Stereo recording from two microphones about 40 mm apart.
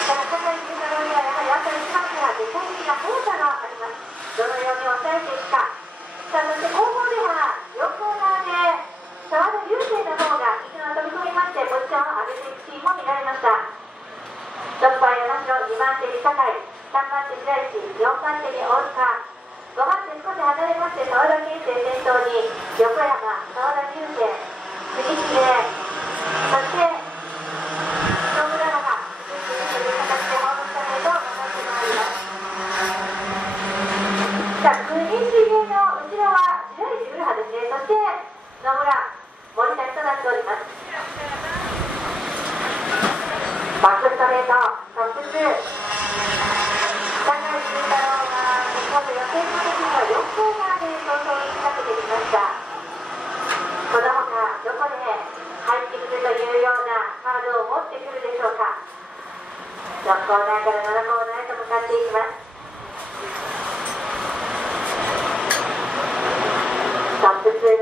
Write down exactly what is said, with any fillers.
この車椅子のようにはやはり朝一番から出た時が速さがあります。どのように抑えていくか。さあそして後方では両コーナーで澤田龍生の方が一度飛び込みましてポジションを上げていくシーンも見られました。トップは山城、にばん手に酒井、さんばん手白石、よんばん手に大塚、ごばん手少し離れまして澤田健生先頭に横山、澤田龍生、杉重、そして野村らがついているという形でホームスターへと向かってまいります。さあ国重の後ろは白石古葉ですね。そして野村、森谷となっております。バックストレート、トップツー、酒井慎太郎が今度予選の時にはよんコーナーで早々に仕掛けてきました。このほかどこで入ってくるというようなカードを持ってくるでしょうか。ろくコーナーからななコーナーへと向かっていきます。トップツー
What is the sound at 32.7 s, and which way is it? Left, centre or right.
Vehicle, centre.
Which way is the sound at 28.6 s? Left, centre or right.
Centre.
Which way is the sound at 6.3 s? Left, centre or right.
Right.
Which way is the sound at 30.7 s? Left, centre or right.
Centre.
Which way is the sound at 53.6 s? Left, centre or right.
Centre.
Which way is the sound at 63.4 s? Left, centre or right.
Centre.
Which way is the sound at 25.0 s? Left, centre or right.
Right.